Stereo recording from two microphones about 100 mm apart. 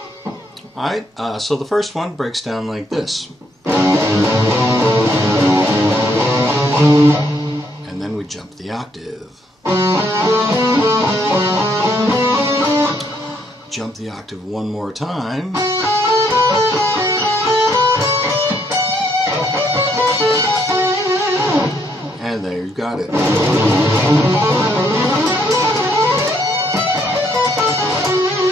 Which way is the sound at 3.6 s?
25° right (ahead or behind).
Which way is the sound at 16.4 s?
30° right (ahead or behind).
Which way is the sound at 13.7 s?
Centre (ahead or behind).